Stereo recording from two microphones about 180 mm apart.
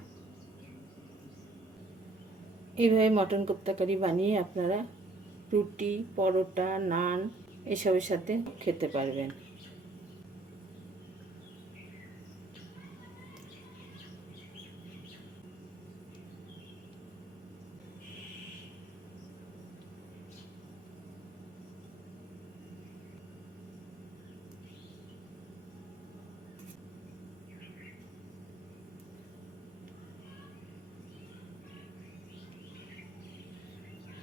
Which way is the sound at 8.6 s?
35° right (ahead or behind).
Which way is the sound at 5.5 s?
45° right (ahead or behind).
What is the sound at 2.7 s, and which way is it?
Speech, 30° right (ahead or behind).